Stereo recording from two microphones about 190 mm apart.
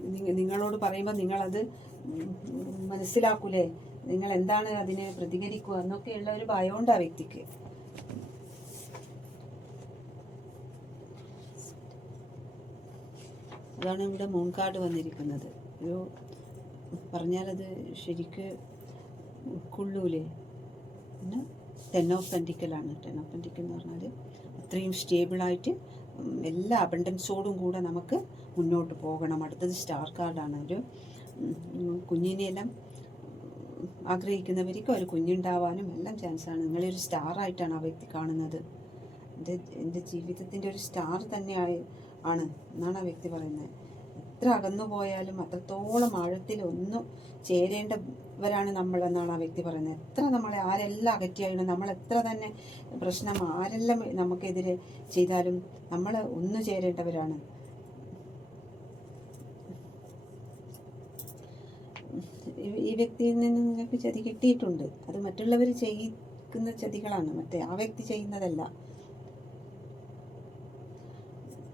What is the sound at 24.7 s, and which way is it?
A woman's voice, 35° left (ahead or behind).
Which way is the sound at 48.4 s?
30° left (ahead or behind).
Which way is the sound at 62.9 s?
25° left (ahead or behind).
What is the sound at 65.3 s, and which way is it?
A woman's voice, 30° left (ahead or behind).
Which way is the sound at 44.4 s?
25° left (ahead or behind).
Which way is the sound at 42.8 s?
30° left (ahead or behind).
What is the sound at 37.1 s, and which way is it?
A woman's voice, 35° left (ahead or behind).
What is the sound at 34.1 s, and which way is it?
A woman's voice, 30° left (ahead or behind).